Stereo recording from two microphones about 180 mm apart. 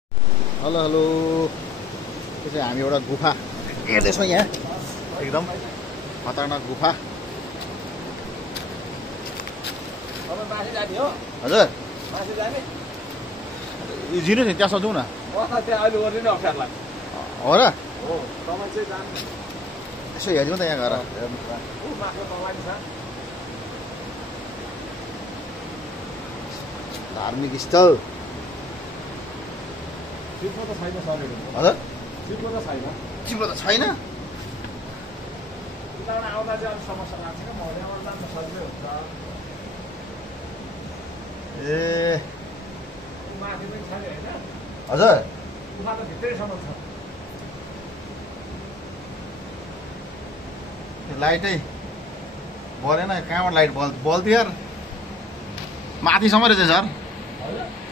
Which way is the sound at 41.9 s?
20° left (ahead or behind).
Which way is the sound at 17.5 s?
10° left (ahead or behind).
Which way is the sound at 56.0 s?
Centre (ahead or behind).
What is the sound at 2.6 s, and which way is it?
Speech, 20° left (ahead or behind).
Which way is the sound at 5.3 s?
10° left (ahead or behind).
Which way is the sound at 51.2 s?
5° left (ahead or behind).